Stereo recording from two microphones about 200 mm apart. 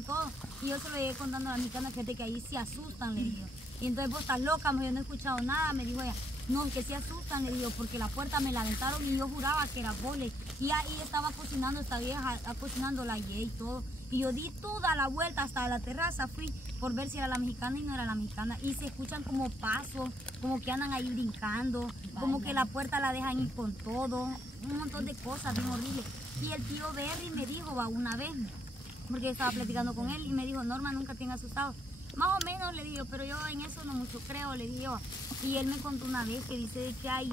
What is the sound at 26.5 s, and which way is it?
Speech, 10° right (ahead or behind).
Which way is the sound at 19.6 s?
10° right (ahead or behind).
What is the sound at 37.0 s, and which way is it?
Speech, 10° right (ahead or behind).